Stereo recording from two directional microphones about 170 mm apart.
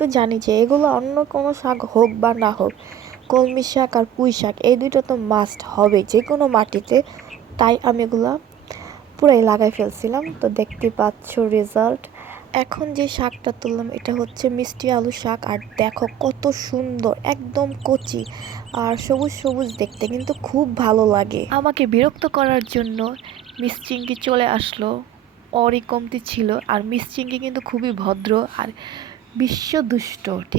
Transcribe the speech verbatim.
তো জানি যে এগুলো অন্য কোনো শাক হোক বা না হোক, কলমি শাক আর পুঁই শাক এই দুইটা তো মাস্ট হবে যে কোনো মাটিতে। তাই আমি এগুলো পুরাই লাগাই ফেলছিলাম। তো দেখতে পাচ্ছ রেজাল্ট। এখন যে শাকটা তুললাম এটা হচ্ছে মিষ্টি আলু শাক, আর দেখো কত সুন্দর, একদম কচি আর সবুজ সবুজ দেখতে, কিন্তু খুব ভালো লাগে। আমাকে বিরক্ত করার জন্য মিস চিংকি চলে আসলো, ওরই কমতি ছিল। আর মিস চিংকি কিন্তু খুবই ভদ্র আর বিশ্ব দুষ্ট, ঠিক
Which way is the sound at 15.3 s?
25° right (ahead or behind).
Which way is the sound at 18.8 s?
20° right (ahead or behind).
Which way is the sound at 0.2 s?
25° right (ahead or behind).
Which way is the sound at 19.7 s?
25° right (ahead or behind).